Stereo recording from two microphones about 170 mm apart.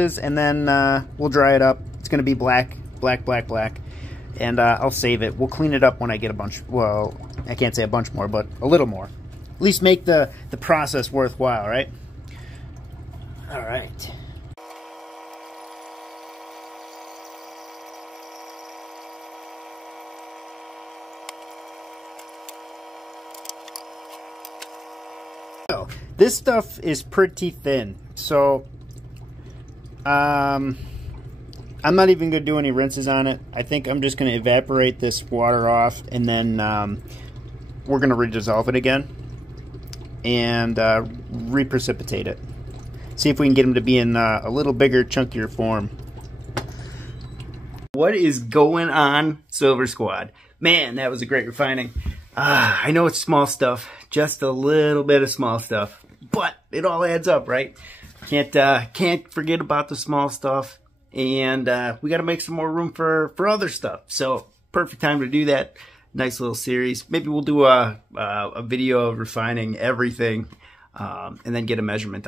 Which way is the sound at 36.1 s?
25° right (ahead or behind).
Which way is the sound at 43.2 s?
Centre (ahead or behind).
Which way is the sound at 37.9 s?
5° right (ahead or behind).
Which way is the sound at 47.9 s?
5° right (ahead or behind).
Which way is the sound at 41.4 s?
10° right (ahead or behind).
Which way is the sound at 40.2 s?
5° left (ahead or behind).